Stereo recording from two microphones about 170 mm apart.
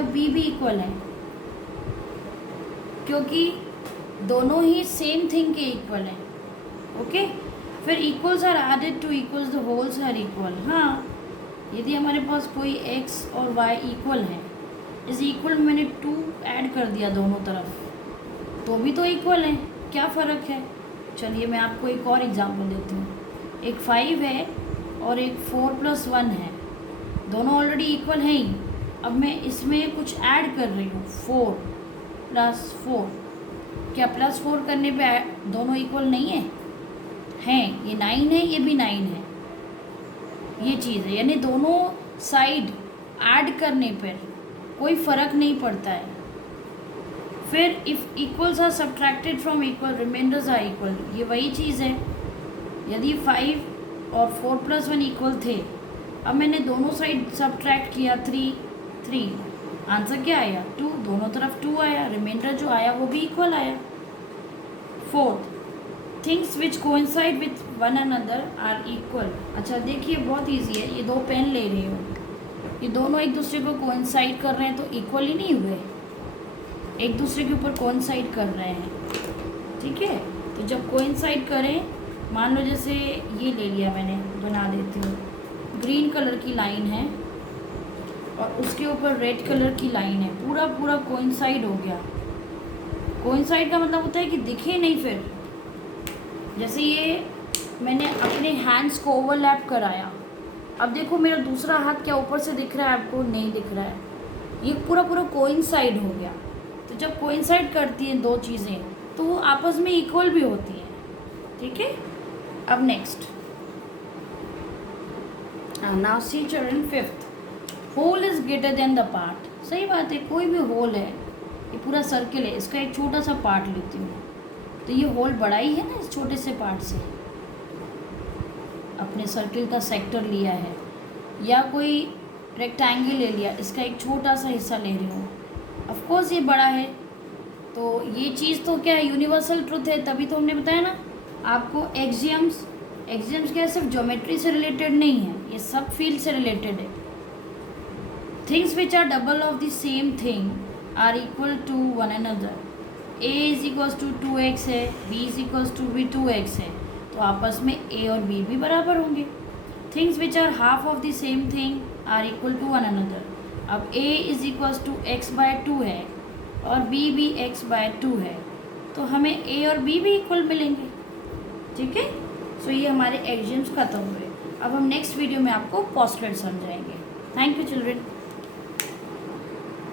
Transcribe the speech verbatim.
B भी equal है, क्योंकि दोनों ही सेम थिंग के इक्वल हैं। ओके, फिर equals are added two equals, the holes are equal. हाँ, यदि हमारे पास कोई x और y इक्वल है, इस इक्वल में मैंने टू ऐड कर दिया दोनों तरफ, तो भी तो इक्वल है, क्या फ़र्क है? चलिए मैं आपको एक और एग्जांपल देती हूँ। एक फाइव है और एक फोर प्लस वन है, दोनों ऑलरेडी इक्वल हैं ही। अब मैं इसमें कुछ ऐड कर रही हूँ, फोर प्लस फोर। क्या प्लस फोर करने पे दोनों इक्वल नहीं है? हैं, ये नाइन है, ये भी नाइन है, ये चीज़ है। यानी दोनों साइड ऐड करने पर कोई फ़र्क नहीं पड़ता है। फिर if equals are subtracted from equal, remainders are equal, ये वही चीज़ है। यदि फाइव और फोर प्लस वन इक्वल थे, अब मैंने दोनों साइड सब्ट्रैक्ट किया, थ्री थ्री, आंसर क्या आया? टू। दोनों तरफ टू आया, रिमाइंडर जो आया वो भी इक्वल आया। Fourth, things which coincide with one another are equal. अच्छा देखिए, बहुत ईजी है। ये दो पेन ले रही हूँ, ये दोनों एक दूसरे को कोइंसाइड कर रहे हैं, तो इक्वल ही नहीं हुए, एक दूसरे के ऊपर कोइंसाइड कर रहे हैं। ठीक है, तो जब कोइंसाइड करें, मान लो जैसे ये ले लिया मैंने, बना देती हूँ। ग्रीन कलर की लाइन है और उसके ऊपर रेड कलर की लाइन है, पूरा पूरा कोइंसाइड हो गया। कोइंसाइड का मतलब होता है कि दिखे नहीं। फिर जैसे ये मैंने अपने हैंड्स को ओवरलैप कराया, अब देखो मेरा दूसरा हाथ क्या ऊपर से दिख रहा है आपको? नहीं दिख रहा है, ये पूरा पूरा कोइंसाइड हो गया। तो जब कोइंसाइड करती हैं दो चीज़ें, तो वो आपस में इक्वल भी होती हैं। ठीक है, अब next, now see children, fifth, whole is greater than the part. सही बात है, कोई भी होल है, ये पूरा सर्किल है, इसका एक छोटा सा पार्ट लेती हूँ, तो ये होल बड़ा ही है ना इस छोटे से पार्ट से। अपने सर्किल का सेक्टर लिया है, या कोई रेक्टेंगल ले लिया, इसका एक छोटा सा हिस्सा ले रही हूँ, ऑफ कोर्स ये बड़ा है। तो ये चीज़ तो क्या है? यूनिवर्सल ट्रुथ है। तभी तो हमने बताया ना आपको, एक्सियम्स एक्सियम्स क्या है? सिर्फ ज्योमेट्री से रिलेटेड नहीं है, ये सब फील्ड से रिलेटेड है। Things which are double of the same thing are equal to one another. A is equals to to x है, बी इज इक्वल्स टू भी टू एक्स है, तो आपस में ए और बी भी बराबर होंगे। Things which are half of the same thing are equal to one another. अब a is equals to x by two है और b भी x बाय टू है, तो हमें a और b भी इक्वल मिलेंगे। ठीक है, सो so ये हमारे एक्सियम्स खत्म हुए। अब हम नेक्स्ट वीडियो में आपको पोस्टुलेट समझाएंगे। Thank you children.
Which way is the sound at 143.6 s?
50° left (ahead or behind).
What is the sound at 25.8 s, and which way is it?
A woman's voice, 50° left (ahead or behind).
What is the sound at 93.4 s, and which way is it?
A woman's voice, 30° left (ahead or behind).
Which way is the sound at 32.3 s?
50° left (ahead or behind).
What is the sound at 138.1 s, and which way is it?
A woman's voice, 50° left (ahead or behind).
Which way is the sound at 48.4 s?
45° left (ahead or behind).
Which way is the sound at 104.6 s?
30° left (ahead or behind).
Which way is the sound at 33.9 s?
50° left (ahead or behind).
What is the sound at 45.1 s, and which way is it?
A woman's voice, 40° left (ahead or behind).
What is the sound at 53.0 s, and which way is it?
A woman's voice, 50° left (ahead or behind).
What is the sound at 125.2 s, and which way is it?
A woman's voice, 50° left (ahead or behind).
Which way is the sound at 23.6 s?
50° left (ahead or behind).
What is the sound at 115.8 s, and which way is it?
A woman's voice, 55° left (ahead or behind).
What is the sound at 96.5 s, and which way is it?
A woman's voice, 40° left (ahead or behind).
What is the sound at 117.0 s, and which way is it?
A woman's voice, 40° left (ahead or behind).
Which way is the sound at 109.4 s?
35° left (ahead or behind).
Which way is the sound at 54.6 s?
50° left (ahead or behind).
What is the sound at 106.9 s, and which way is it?
A woman's voice, 35° left (ahead or behind).